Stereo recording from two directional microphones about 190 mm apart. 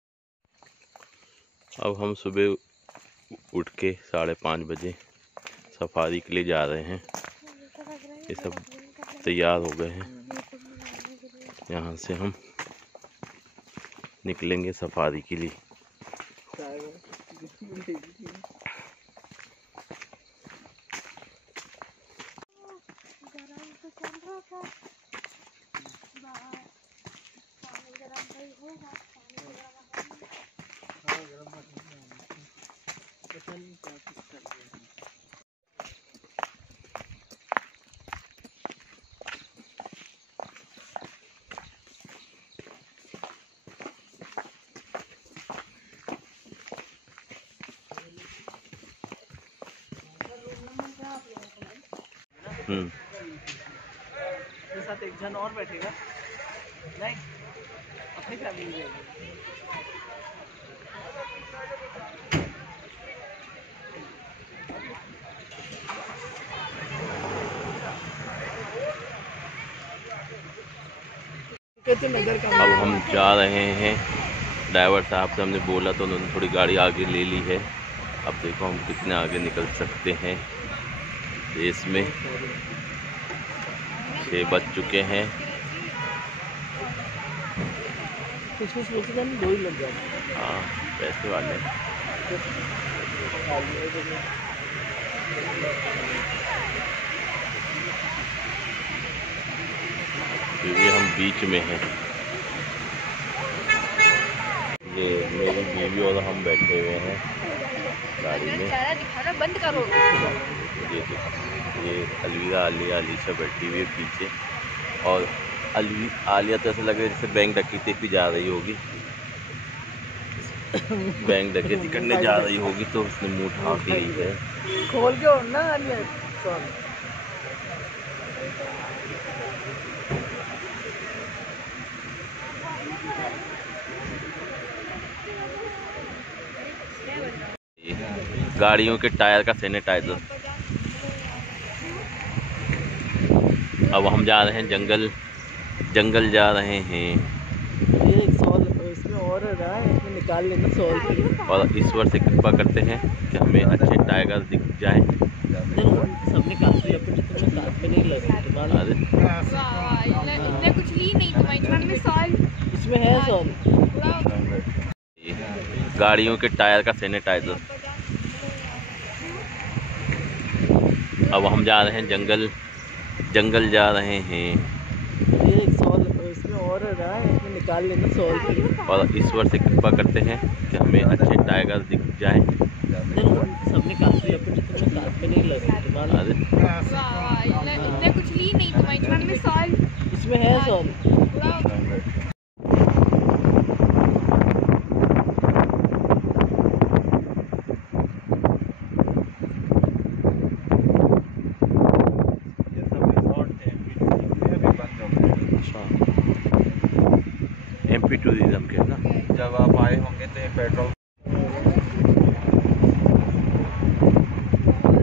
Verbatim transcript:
अब हम सुबह उठ के साढ़े पाँच बजे सफारी के लिए जा रहे हैं। ये सब तैयार हो गए हैं। यहाँ से हम निकलेंगे सफारी के लिए। हम्म साथ एक जन और बैठेगा नहीं, अपनी फैमिली जाएगी। अब हम जा रहे हैं। ड्राइवर साहब से हमने बोला तो उन्होंने थोड़ी गाड़ी आगे ले ली है। अब देखो हम कितने आगे निकल सकते हैं। इसमें छः बज चुके हैं। हाँ पैसे वाले क्योंकि हम बीच में हैं। ये मेरी बीवी और हम बैठे हुए हैं गाड़ी में। बंद करो। ये ये अलविदा आलिया अलीशा बैठी हुई है पीछे, और अलवी आलिया तो ऐसा लग रहा है जैसे बैंक डकैती भी जा रही होगी। बैंक डकैती करने जा रही होगी तो उसने मुँह ढाँक ली है। खोल के और ना आलिया गाड़ियों के टायर का सैनिटाइजर। अब हम जा रहे हैं जंगल जंगल जा रहे हैं। ये एक सॉल इसमें और रहा है, इसमें निकाल लेना सॉल। और ईश्वर से कृपा करते हैं कि हमें अच्छे टाइगर दिख जाएं। सब निकालते हैं अपने जितने साथ में नहीं लगे। इतने कुछ ली नहीं तुम्हारे में सॉल इसमें है सॉल। गाड़ियों के टायर का सैनिटाइजर। अब हम जा रहे हैं जंगल जंगल जा रहे हैं। ये एक सॉल इसमें और रहा है, इसमें निकाल लेना सॉल। और ईश्वर से कृपा करते हैं कि हमें अच्छे टाइगर दिख जाएं। सब निकालते हैं अपने जितने साथ में नहीं लगे। इतने कुछ ली नहीं तुम्हारे में सॉल इसमें है सॉल। एमपी टूरिज्म के ना जब आप आए होंगे तो ये पेट्रोल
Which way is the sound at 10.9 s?
50° right (ahead or behind).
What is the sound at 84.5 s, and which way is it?
Speech, centre (ahead or behind).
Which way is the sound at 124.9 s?
15° left (ahead or behind).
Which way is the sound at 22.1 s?
5° right (ahead or behind).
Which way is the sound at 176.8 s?
15° left (ahead or behind).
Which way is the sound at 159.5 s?
20° left (ahead or behind).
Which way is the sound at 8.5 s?
Centre (ahead or behind).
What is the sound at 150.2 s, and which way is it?
Speech, 20° left (ahead or behind).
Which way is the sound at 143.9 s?
5° right (ahead or behind).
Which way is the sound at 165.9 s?
5° right (ahead or behind).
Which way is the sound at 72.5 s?
15° left (ahead or behind).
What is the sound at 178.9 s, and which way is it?
Speech, 5° right (ahead or behind).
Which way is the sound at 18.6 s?
10° left (ahead or behind).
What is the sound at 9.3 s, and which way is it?
Speech, 5° left (ahead or behind).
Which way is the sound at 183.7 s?
30° left (ahead or behind).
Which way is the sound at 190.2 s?
35° left (ahead or behind).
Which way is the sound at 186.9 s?
25° left (ahead or behind).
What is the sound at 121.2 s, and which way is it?
Speech, 10° right (ahead or behind).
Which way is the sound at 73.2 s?
5° right (ahead or behind).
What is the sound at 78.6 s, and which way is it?
Speech, centre (ahead or behind).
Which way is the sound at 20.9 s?
10° right (ahead or behind).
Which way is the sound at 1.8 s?
5° left (ahead or behind).